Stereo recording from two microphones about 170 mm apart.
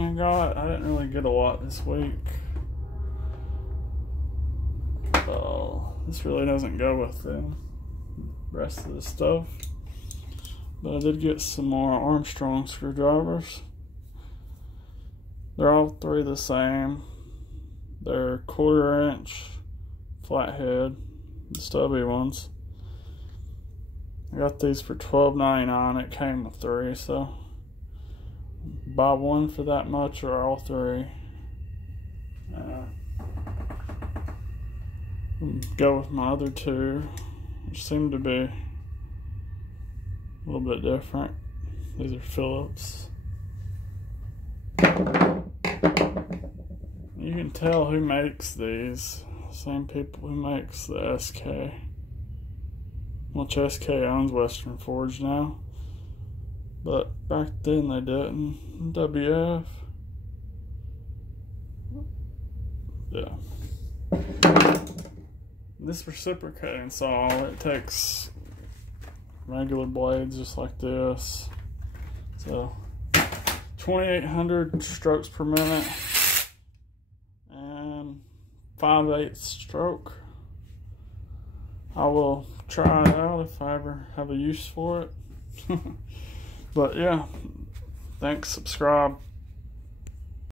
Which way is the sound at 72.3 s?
45° left (ahead or behind).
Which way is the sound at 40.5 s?
35° left (ahead or behind).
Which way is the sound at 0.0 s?
35° left (ahead or behind).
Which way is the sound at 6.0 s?
55° left (ahead or behind).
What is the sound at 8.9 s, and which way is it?
Speech, 60° left (ahead or behind).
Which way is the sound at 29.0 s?
30° left (ahead or behind).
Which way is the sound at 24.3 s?
30° left (ahead or behind).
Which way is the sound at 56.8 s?
40° left (ahead or behind).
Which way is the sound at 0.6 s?
55° left (ahead or behind).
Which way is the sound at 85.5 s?
50° left (ahead or behind).